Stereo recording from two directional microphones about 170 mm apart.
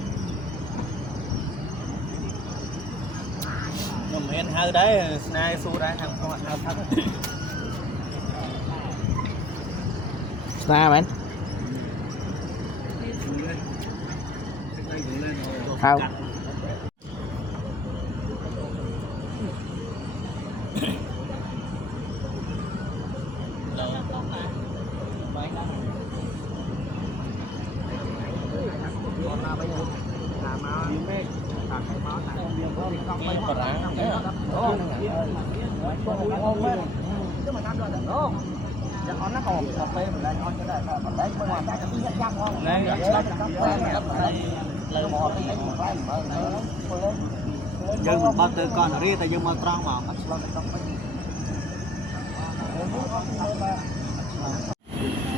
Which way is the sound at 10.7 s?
35° left (ahead or behind).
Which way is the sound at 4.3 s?
30° left (ahead or behind).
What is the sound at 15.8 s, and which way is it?
Speech, 20° left (ahead or behind).